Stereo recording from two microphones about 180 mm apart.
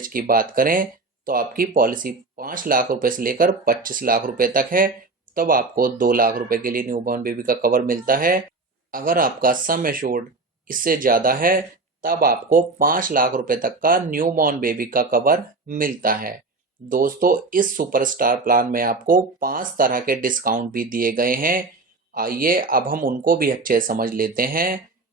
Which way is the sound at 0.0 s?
50° right (ahead or behind).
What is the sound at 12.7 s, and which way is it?
Speech, 50° right (ahead or behind).